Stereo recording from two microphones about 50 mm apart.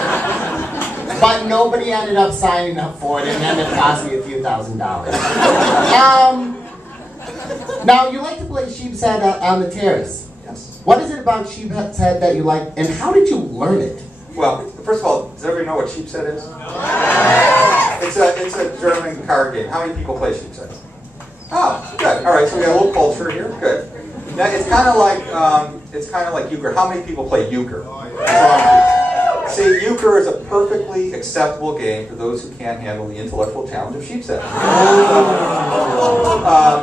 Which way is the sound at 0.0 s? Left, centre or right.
Left.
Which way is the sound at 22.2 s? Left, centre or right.
Centre.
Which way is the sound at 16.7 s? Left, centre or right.
Left.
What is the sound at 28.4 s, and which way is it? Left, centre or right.
Speech, centre.